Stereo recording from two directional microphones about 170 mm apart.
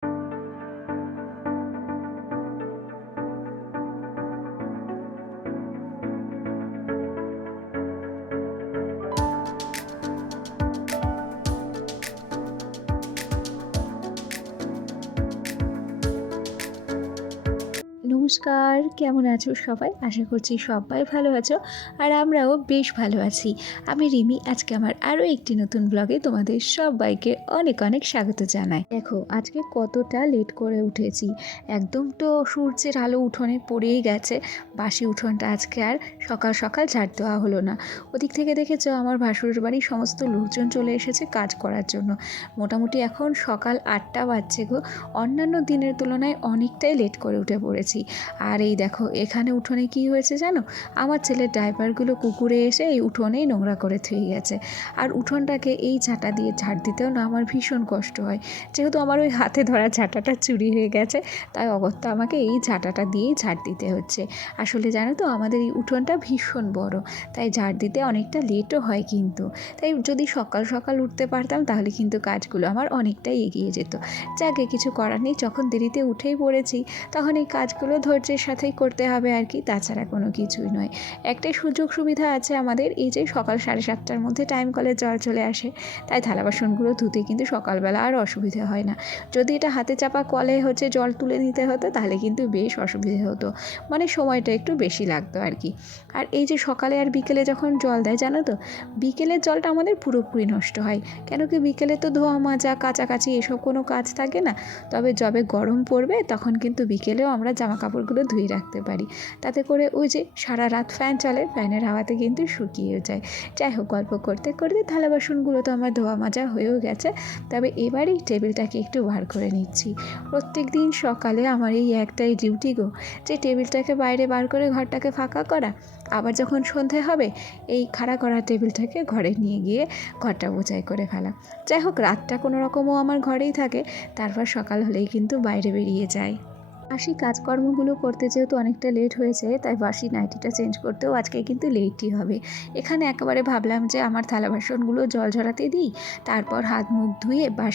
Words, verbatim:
নমস্কার, কেমন আছো সবাই? আশা করছি সবাই ভালো আছো আর আমরাও বেশ ভালো আছি। আমি রিমি, আজকে আমার আরও একটি নতুন ব্লগে তোমাদের সবাইকে অনেক অনেক স্বাগত জানাই। দেখো আজকে কতটা লেট করে উঠেছি, একদম তো সূর্যের আলো উঠোনে পড়েই গেছে। বাসি উঠোনটা আজকে আর সকাল সকাল ঝাড় দেওয়া হলো না। ওদিক থেকে দেখেছো আমার ভাসুরের বাড়ির সমস্ত লোকজন চলে এসেছে কাজ করার জন্য। মোটামুটি এখন সকাল আটটা বাজছে গো। অন্যান্য দিনের তুলনায় অনেকটাই লেট করে উঠে পড়েছি। আর এই দেখো এখানে উঠোনে কি হয়েছে জানো, আমার ছেলের ডাইপারগুলো কুকুরে এসে এই উঠোনেই নোংরা করে থুয়ে গেছে। আর উঠোনটাকে এই ঝাঁটা দিয়ে ঝাড় দিতেও না আমার ভীষণ কষ্ট হয়, যেহেতু আমার ওই হাতে ধরা ঝাঁটাটা চুরি হয়ে গেছে, তাই অগত্যা আমাকে এই ঝাঁটাটা দিয়েই ঝাড় দিতে হচ্ছে। আসলে জানো তো আমাদের এই উঠোনটা ভীষণ বড়, তাই ঝাড় দিতে অনেকটা লেটও হয়। কিন্তু তাই যদি সকাল সকাল উঠতে পারতাম তাহলে কিন্তু কাজগুলো আমার অনেকটাই এগিয়ে যেত। যাকে কিছু করার নেই, যখন দেরিতে উঠেই পড়েছি তখন এই কাজগুলো ধৈর্যের সাথেই করতে হবে আর কি, তাছাড়া কোনো কিছুই নয়। একটাই সুযোগ সুবিধা আছে আমাদের, এই যে সকাল সাড়ে সাতটার মধ্যে টাইম কলে জল চলে আসে, তাই থালা বাসনগুলো ধুতে কিন্তু সকালবেলা আর অসুবিধা হয় না। যদি এটা হাতে চাপা কলে হচ্ছে জল তুলে নিতে হতো তাহলে কিন্তু বেশ অসুবিধা হতো, মানে সময়টা একটু বেশি লাগতো আর কি। আর এই যে সকালে আর বিকেলে যখন জল দেয় জানো তো, বিকেলের জলটা আমাদের পুরোপুরি নষ্ট হয়, কেন কি বিকেলে তো ধোয়া মাজা কাচাকাচি এসব কোনো কাজ থাকে না। তবে যবে গরম পড়বে তখন কিন্তু বিকেলেও আমরা জামা কাপড়গুলো ধুয়ে রাখতে পারি, তাতে করে ওই যে সারা রাত ফ্যান চলে, ফ্যানের হাওয়াতে কিন্তু শুকিয়ে যায়। যাই হোক, গল্প করতে করতে থালা বাসনগুলো তো আমার ধোয়া মাজা হয়েও গেছে। তবে এবারেই টেবিলটাকে একটু বার করে নিচ্ছি। প্রত্যেক দিন সকালে আমার এই একটাই ডিউটি গো, যে টেবিলটাকে বাইরে বার করে ঘরটাকে ফাঁকা করা, আবার যখন সন্ধে হবে এই খাড়া করা টেবিলটাকে ঘরে নিয়ে গিয়ে ঘরটা বোঝাই করে ফেলা। যাই হোক, রাতটা কোনো রকমও আমার ঘরেই থাকে, তারপর সকাল হলেই কিন্তু বাইরে বেরিয়ে যায়। বাসি কাজকর্মগুলো করতে যেহেতু অনেকটা লেট হয়েছে, তাই বাসি নাইটিটা চেঞ্জ করতেও আজকে কিন্তু লেটই হবে। এখানে একেবারে ভাবলাম যে আমার থালা বাসনগুলো জল ঝরাতে দিই, তারপর হাত মুখ ধুয়ে বাসি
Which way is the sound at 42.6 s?
25° left (ahead or behind).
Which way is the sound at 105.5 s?
25° left (ahead or behind).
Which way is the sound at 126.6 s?
15° left (ahead or behind).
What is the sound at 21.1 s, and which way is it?
A woman's voice, 35° left (ahead or behind).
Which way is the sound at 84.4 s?
25° left (ahead or behind).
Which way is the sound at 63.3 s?
20° left (ahead or behind).